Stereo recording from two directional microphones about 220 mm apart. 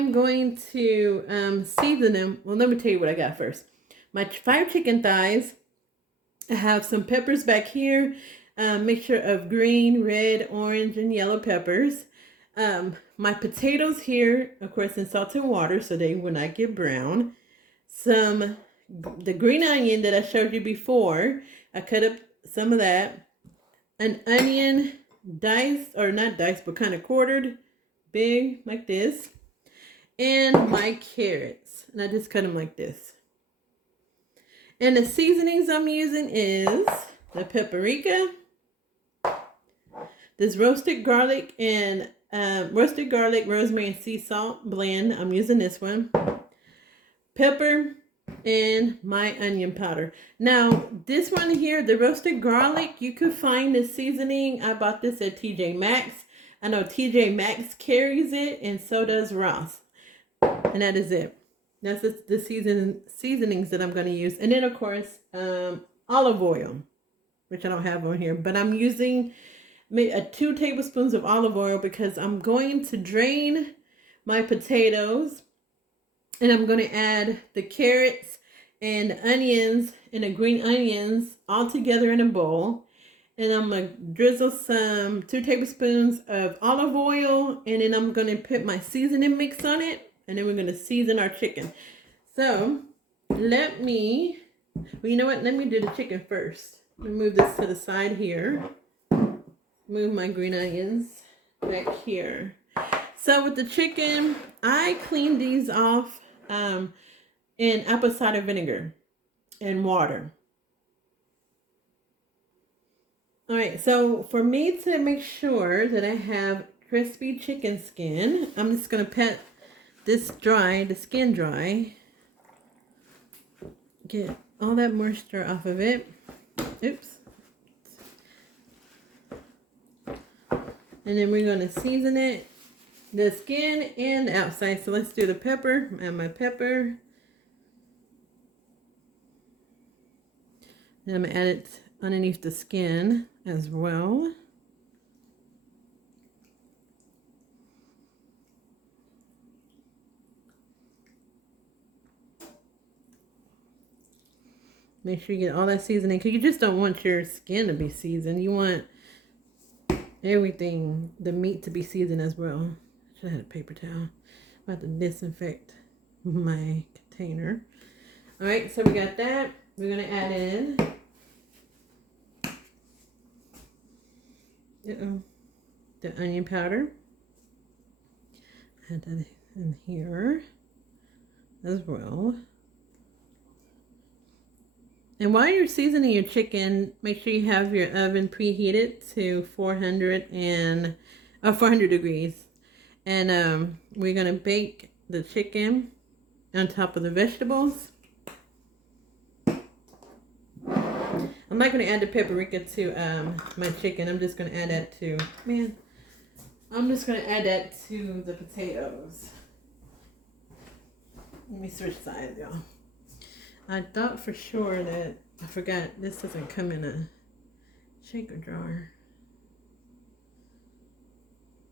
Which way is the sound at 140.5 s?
50° right (ahead or behind).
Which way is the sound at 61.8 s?
55° right (ahead or behind).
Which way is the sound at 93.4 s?
55° right (ahead or behind).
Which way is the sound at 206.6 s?
35° right (ahead or behind).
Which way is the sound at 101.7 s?
30° right (ahead or behind).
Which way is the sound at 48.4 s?
45° right (ahead or behind).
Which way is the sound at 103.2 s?
45° right (ahead or behind).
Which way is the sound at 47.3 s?
30° right (ahead or behind).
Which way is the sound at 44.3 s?
30° right (ahead or behind).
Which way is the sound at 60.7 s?
40° right (ahead or behind).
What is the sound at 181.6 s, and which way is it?
Speech, 50° right (ahead or behind).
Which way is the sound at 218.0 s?
45° left (ahead or behind).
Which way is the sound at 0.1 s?
45° right (ahead or behind).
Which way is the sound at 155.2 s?
50° right (ahead or behind).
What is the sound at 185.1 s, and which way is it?
Speech, 45° right (ahead or behind).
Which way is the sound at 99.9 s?
55° right (ahead or behind).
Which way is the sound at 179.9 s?
45° right (ahead or behind).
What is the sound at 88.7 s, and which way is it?
A woman's voice, 40° right (ahead or behind).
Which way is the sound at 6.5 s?
40° right (ahead or behind).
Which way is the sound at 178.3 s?
50° right (ahead or behind).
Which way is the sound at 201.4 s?
55° right (ahead or behind).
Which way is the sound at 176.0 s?
50° right (ahead or behind).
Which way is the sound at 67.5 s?
50° right (ahead or behind).